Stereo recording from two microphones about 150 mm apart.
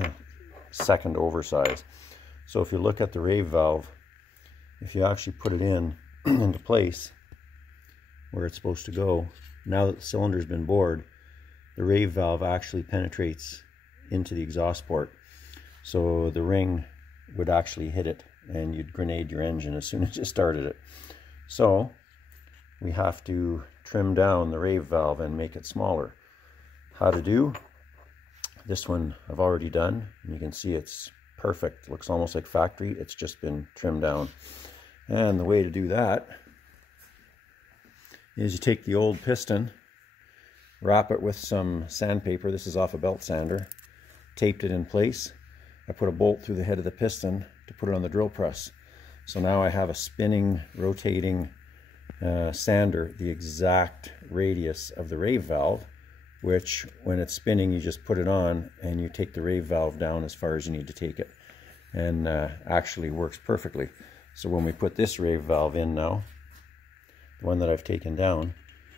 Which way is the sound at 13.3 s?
30° left (ahead or behind).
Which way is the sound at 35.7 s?
15° left (ahead or behind).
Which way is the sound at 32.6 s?
30° left (ahead or behind).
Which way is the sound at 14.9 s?
10° left (ahead or behind).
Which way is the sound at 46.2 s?
25° left (ahead or behind).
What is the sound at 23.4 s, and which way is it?
Speech, 10° left (ahead or behind).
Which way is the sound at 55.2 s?
25° left (ahead or behind).